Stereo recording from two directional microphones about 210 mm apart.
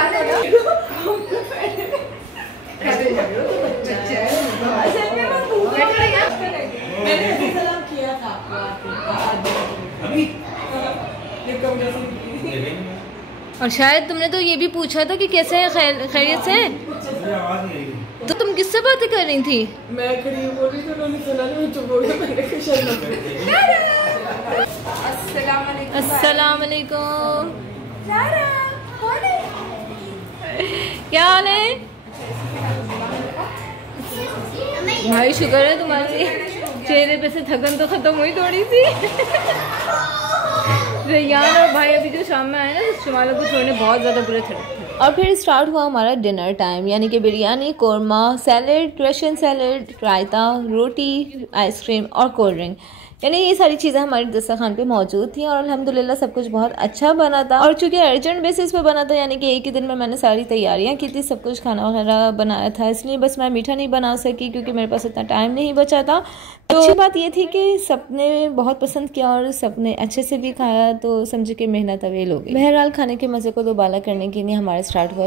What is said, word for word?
मैंने सलाम किया था और शायद तुमने तो ये भी पूछा था कि कैसे हैं, खैर खैरियत से हैं? तो तुम किससे बातें कर रही थी? मैं खड़ी बोल रही थी, उन्होंने सुना नहीं, मैं चुप हो गई। मैंने कुछ अस्सलाम वालेकुम। अस्सलाम वालेकुम। ज़ारा कौन है? क्या हाल है भाई? शुक्र है तुम्हारे चेहरे पे से थकन तो खत्म हुई थोड़ी सी। रेयान और भाई अभी जो शाम में आए ना, शुमाला को छोड़ने बहुत ज़्यादा बुरे थे। और फिर स्टार्ट हुआ हमारा डिनर टाइम, यानी कि biryani, korma, salad, Russian salad, रायता, रोटी, आइसक्रीम और कोल्ड ड्रिंक, यानी ये सारी चीज़ें हमारे दस्तरखान पे मौजूद थी। और अल्हम्दुलिल्लाह सब कुछ बहुत अच्छा बना था। और चूँकि अर्जेंट बेसिस पे बना था, यानी कि एक ही दिन में मैंने सारी तैयारियां की थी, सब कुछ खाना वगैरह बनाया था, इसलिए बस मैं मीठा नहीं बना सकी क्योंकि मेरे पास इतना टाइम नहीं बचा था। तो अच्छी बात ये थी कि सबने बहुत पसंद किया और सबने अच्छे से भी खाया, तो समझे कि मेहनत अवेल हो गई। बहरहाल खाने के मज़े को दोबारा करने के लिए हमारा स्टार्ट हुआ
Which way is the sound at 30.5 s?
10° right (ahead or behind).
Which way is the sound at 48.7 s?
Centre (ahead or behind).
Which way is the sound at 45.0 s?
35° right (ahead or behind).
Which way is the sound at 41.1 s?
30° right (ahead or behind).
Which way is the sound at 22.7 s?
15° left (ahead or behind).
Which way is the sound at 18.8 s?
20° left (ahead or behind).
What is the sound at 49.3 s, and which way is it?
A woman's voice, 25° right (ahead or behind).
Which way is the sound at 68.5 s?
35° right (ahead or behind).